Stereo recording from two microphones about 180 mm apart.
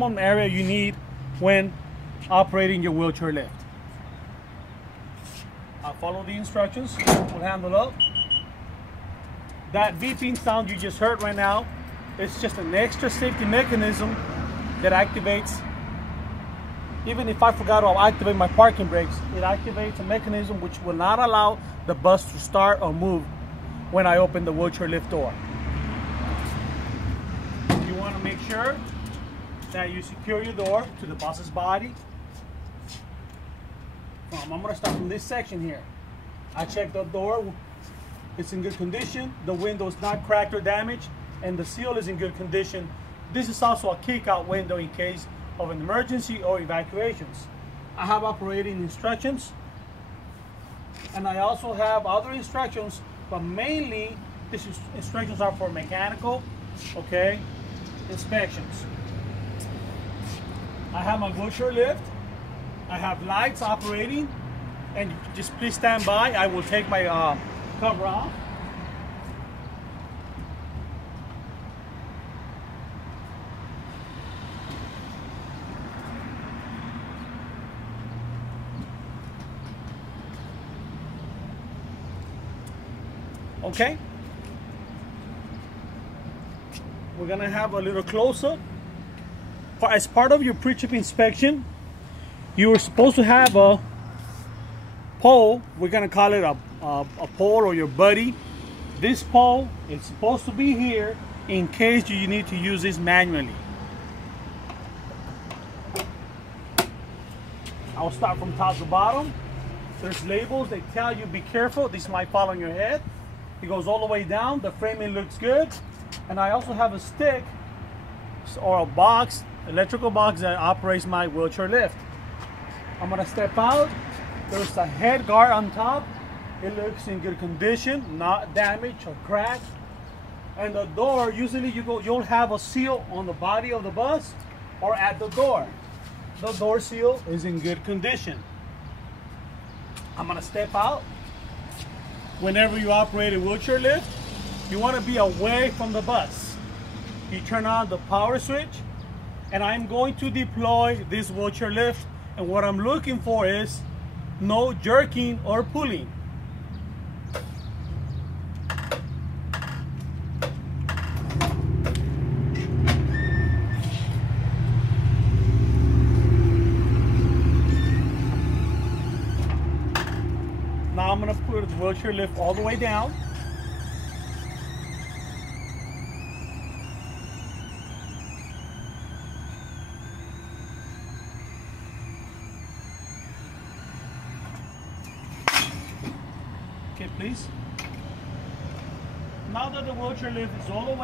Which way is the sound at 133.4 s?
5° right (ahead or behind).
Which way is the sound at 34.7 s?
10° right (ahead or behind).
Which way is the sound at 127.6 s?
25° right (ahead or behind).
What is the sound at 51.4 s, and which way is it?
Speech, 15° right (ahead or behind).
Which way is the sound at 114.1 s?
20° right (ahead or behind).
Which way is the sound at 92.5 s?
25° left (ahead or behind).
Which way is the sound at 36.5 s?
5° right (ahead or behind).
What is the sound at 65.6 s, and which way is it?
Speech, 5° left (ahead or behind).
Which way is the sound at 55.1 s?
20° right (ahead or behind).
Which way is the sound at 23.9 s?
10° right (ahead or behind).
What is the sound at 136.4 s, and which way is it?
Speech, 20° right (ahead or behind).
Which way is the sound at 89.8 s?
15° left (ahead or behind).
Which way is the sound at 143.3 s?
30° left (ahead or behind).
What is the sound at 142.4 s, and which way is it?
A man's voice, 30° left (ahead or behind).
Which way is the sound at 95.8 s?
15° left (ahead or behind).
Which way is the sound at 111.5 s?
20° right (ahead or behind).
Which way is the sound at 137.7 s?
40° right (ahead or behind).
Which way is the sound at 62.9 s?
10° right (ahead or behind).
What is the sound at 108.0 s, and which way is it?
Speech, 10° left (ahead or behind).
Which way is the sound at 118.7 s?
20° right (ahead or behind).